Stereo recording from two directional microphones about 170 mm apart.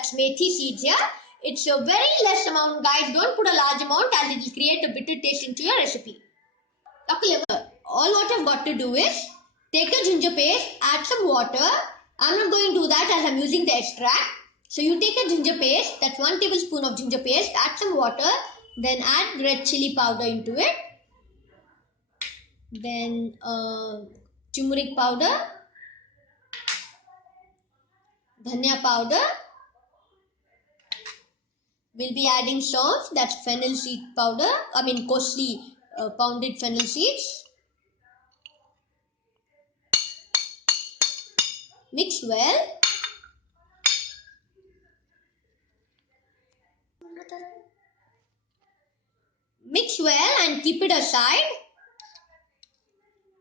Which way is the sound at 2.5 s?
40° left (ahead or behind).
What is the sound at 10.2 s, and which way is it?
A woman's voice, 45° left (ahead or behind).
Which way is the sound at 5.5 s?
35° left (ahead or behind).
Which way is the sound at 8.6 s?
40° left (ahead or behind).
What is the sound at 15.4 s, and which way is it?
A woman's voice, 40° left (ahead or behind).